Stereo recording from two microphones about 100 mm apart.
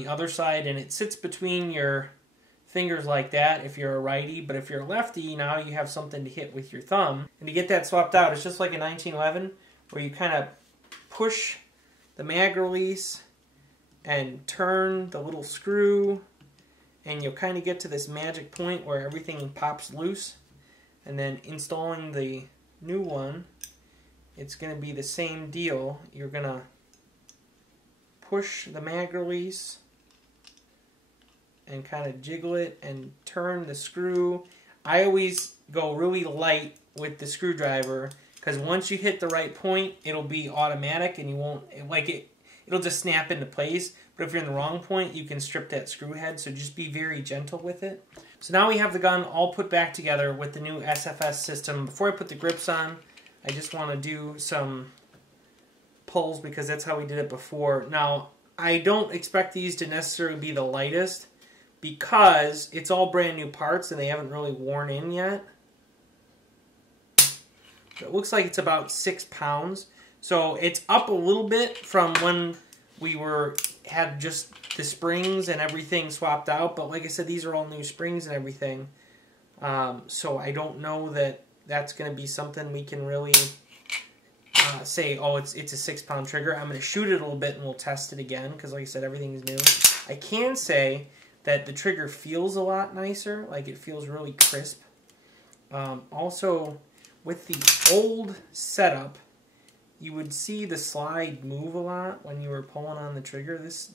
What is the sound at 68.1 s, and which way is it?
Speech, 30° right (ahead or behind).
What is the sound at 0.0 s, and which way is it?
Speech, 30° right (ahead or behind).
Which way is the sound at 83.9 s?
5° right (ahead or behind).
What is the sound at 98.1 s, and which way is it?
Speech, 30° right (ahead or behind).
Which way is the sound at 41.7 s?
35° right (ahead or behind).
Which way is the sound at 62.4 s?
30° right (ahead or behind).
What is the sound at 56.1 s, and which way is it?
Speech, 30° right (ahead or behind).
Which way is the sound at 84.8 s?
35° right (ahead or behind).